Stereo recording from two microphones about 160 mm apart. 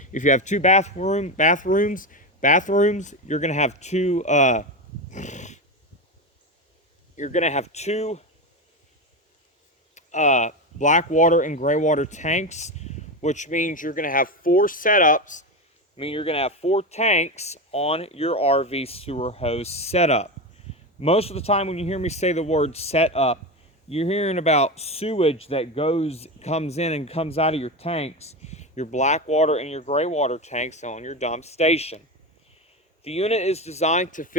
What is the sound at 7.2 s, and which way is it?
Speech, 45° left (ahead or behind).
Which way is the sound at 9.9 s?
50° left (ahead or behind).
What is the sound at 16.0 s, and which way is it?
Speech, 35° left (ahead or behind).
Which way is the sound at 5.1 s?
50° left (ahead or behind).